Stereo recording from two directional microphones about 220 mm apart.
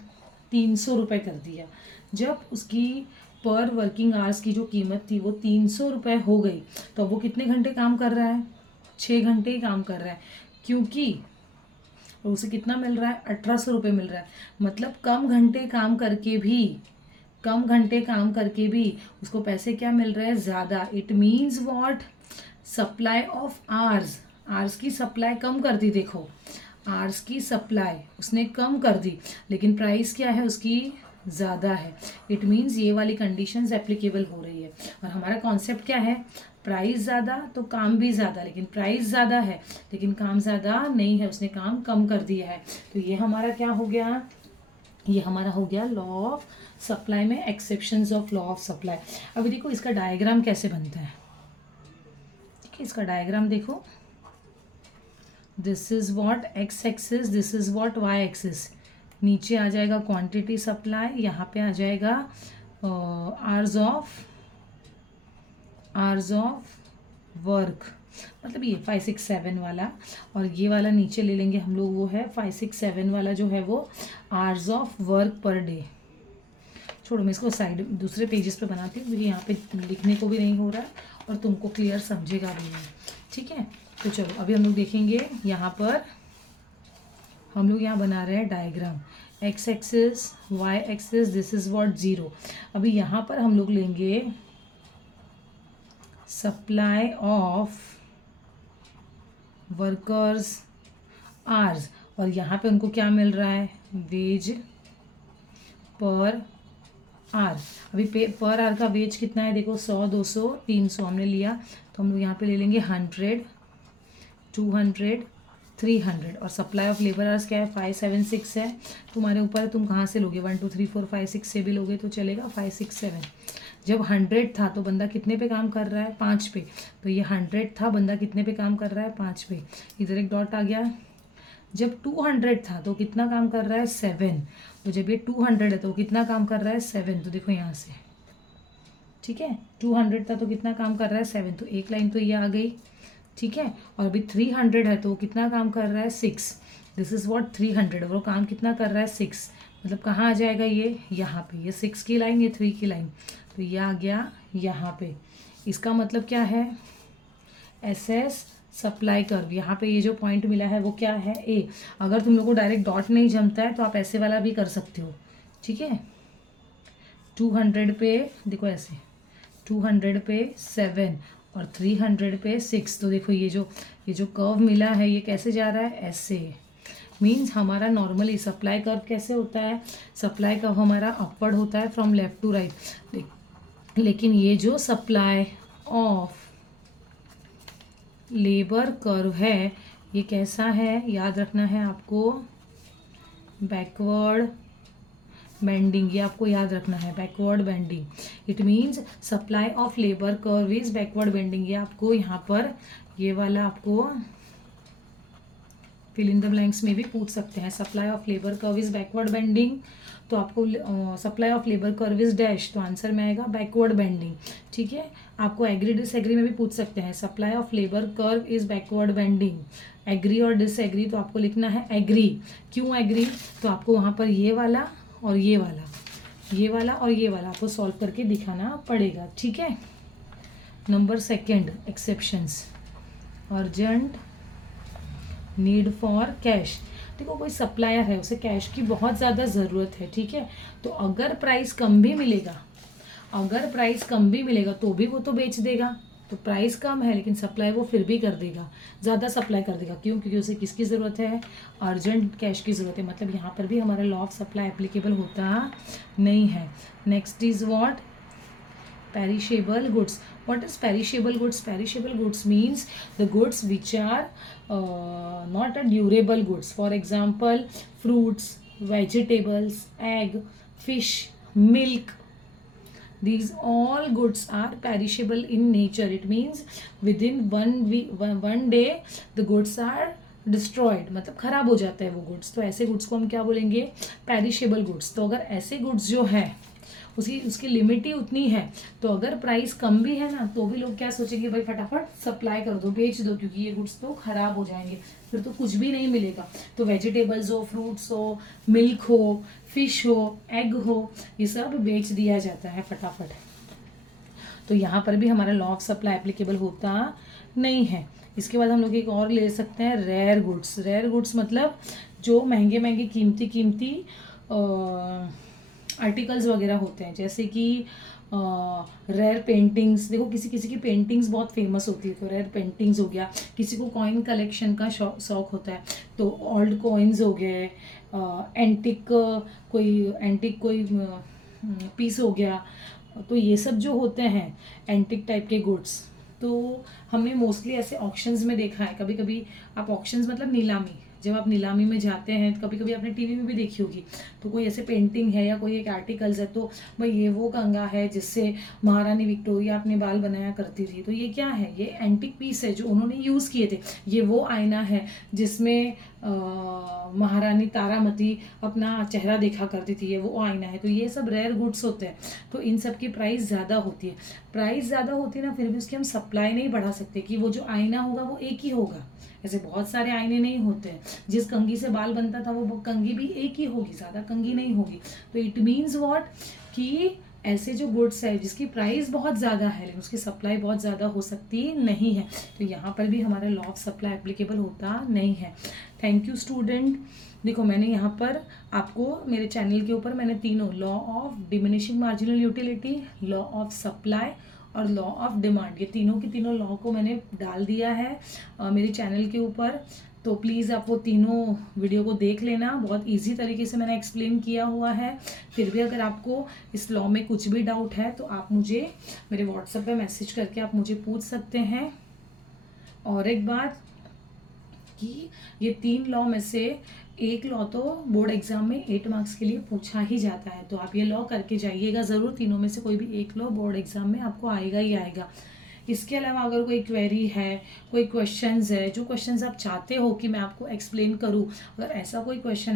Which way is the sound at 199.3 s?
40° left (ahead or behind).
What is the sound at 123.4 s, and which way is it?
Speech, 45° left (ahead or behind).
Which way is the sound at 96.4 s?
35° left (ahead or behind).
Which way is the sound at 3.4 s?
40° left (ahead or behind).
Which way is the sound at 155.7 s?
40° left (ahead or behind).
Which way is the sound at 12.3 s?
40° left (ahead or behind).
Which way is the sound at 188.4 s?
40° left (ahead or behind).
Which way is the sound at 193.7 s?
40° left (ahead or behind).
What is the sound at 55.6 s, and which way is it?
Speech, 45° left (ahead or behind).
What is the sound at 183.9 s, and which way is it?
Speech, 40° left (ahead or behind).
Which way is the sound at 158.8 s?
40° left (ahead or behind).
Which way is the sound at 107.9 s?
45° left (ahead or behind).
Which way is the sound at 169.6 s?
40° left (ahead or behind).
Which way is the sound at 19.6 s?
45° left (ahead or behind).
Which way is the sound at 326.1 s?
35° left (ahead or behind).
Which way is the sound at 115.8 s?
45° left (ahead or behind).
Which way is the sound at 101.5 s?
45° left (ahead or behind).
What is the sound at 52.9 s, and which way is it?
Speech, 45° left (ahead or behind).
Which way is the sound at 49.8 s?
40° left (ahead or behind).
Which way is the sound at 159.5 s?
40° left (ahead or behind).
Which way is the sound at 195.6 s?
40° left (ahead or behind).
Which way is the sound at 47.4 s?
30° left (ahead or behind).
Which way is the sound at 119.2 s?
45° left (ahead or behind).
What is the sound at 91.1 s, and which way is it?
Speech, 40° left (ahead or behind).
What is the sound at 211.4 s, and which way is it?
Speech, 45° left (ahead or behind).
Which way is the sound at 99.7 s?
45° left (ahead or behind).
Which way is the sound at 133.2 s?
40° left (ahead or behind).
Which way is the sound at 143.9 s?
45° left (ahead or behind).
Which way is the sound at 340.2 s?
45° left (ahead or behind).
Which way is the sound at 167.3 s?
45° left (ahead or behind).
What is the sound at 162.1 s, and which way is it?
A woman's voice, 45° left (ahead or behind).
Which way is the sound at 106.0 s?
45° left (ahead or behind).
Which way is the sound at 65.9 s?
45° left (ahead or behind).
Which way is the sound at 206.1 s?
45° left (ahead or behind).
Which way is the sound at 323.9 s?
40° left (ahead or behind).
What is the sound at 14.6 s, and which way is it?
A woman's voice, 45° left (ahead or behind).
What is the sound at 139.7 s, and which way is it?
A woman's voice, 30° left (ahead or behind).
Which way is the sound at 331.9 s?
40° left (ahead or behind).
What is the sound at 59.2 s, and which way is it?
Speech, 45° left (ahead or behind).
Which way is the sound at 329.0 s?
35° left (ahead or behind).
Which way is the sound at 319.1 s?
35° left (ahead or behind).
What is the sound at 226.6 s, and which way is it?
Speech, 40° left (ahead or behind).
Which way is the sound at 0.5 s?
35° left (ahead or behind).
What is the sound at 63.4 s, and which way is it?
Speech, 45° left (ahead or behind).